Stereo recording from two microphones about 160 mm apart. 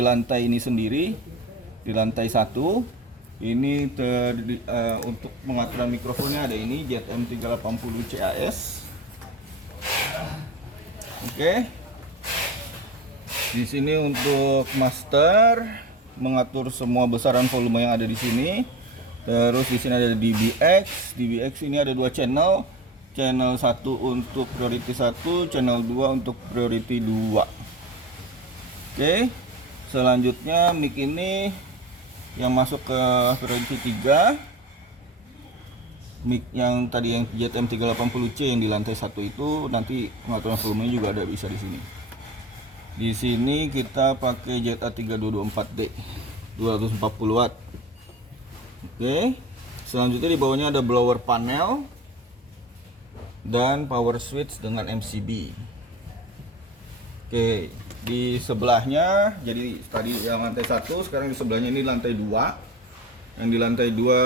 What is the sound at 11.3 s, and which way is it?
Speech, 45° right (ahead or behind).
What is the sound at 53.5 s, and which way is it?
Speech, 35° right (ahead or behind).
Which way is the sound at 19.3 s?
75° right (ahead or behind).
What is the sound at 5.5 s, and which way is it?
Speech, 65° right (ahead or behind).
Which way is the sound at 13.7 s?
80° right.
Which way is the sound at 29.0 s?
60° right (ahead or behind).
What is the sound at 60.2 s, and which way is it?
A man's voice, 75° right (ahead or behind).